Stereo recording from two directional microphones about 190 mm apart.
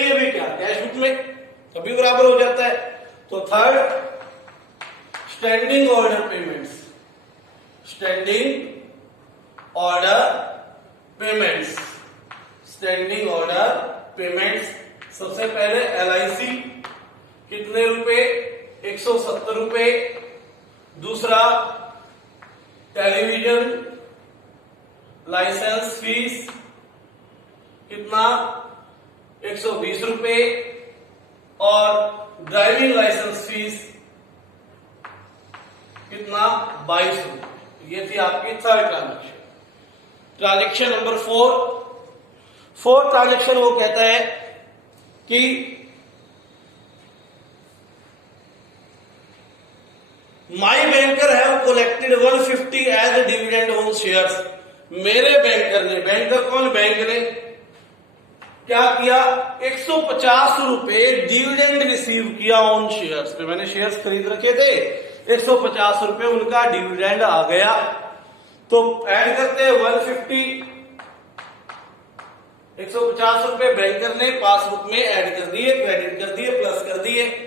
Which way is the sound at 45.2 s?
20° left (ahead or behind).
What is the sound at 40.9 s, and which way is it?
A man's voice, centre (ahead or behind).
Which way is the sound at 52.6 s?
35° left (ahead or behind).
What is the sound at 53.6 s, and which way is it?
A man's voice, 15° left (ahead or behind).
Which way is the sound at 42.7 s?
10° right (ahead or behind).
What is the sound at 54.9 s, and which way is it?
A man's voice, 35° left (ahead or behind).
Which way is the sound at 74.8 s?
35° left (ahead or behind).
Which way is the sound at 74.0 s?
15° left (ahead or behind).